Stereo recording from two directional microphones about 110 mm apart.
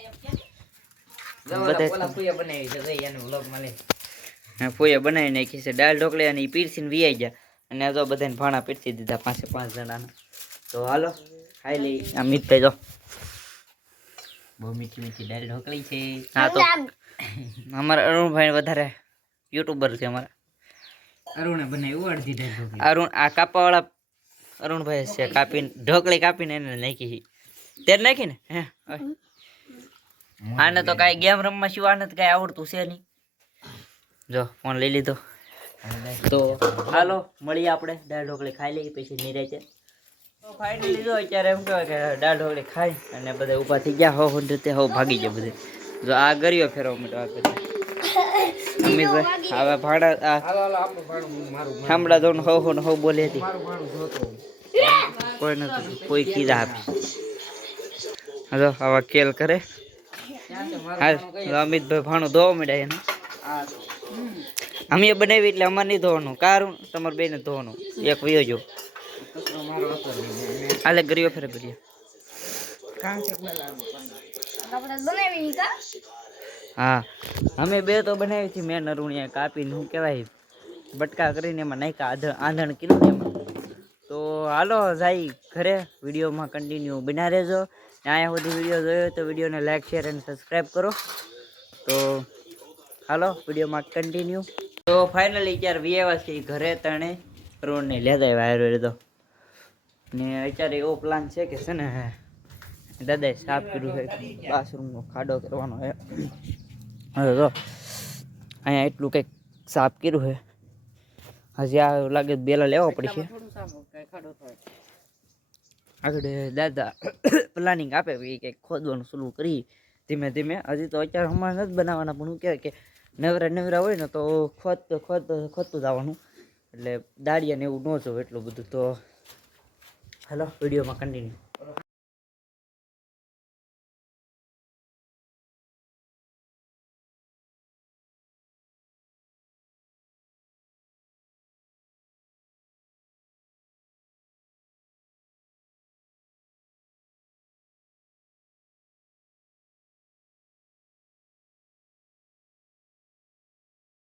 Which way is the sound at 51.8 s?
10° left (ahead or behind).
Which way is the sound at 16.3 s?
Centre (ahead or behind).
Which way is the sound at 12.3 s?
20° left (ahead or behind).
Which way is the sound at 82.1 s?
10° left (ahead or behind).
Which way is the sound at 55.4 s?
10° left (ahead or behind).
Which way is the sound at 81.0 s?
5° left (ahead or behind).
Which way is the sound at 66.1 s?
5° left (ahead or behind).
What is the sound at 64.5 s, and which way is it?
Speech, 5° left (ahead or behind).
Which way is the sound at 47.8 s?
40° left (ahead or behind).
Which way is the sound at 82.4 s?
Centre (ahead or behind).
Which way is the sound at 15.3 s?
65° left (ahead or behind).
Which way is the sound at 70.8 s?
Centre (ahead or behind).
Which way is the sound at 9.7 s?
15° left (ahead or behind).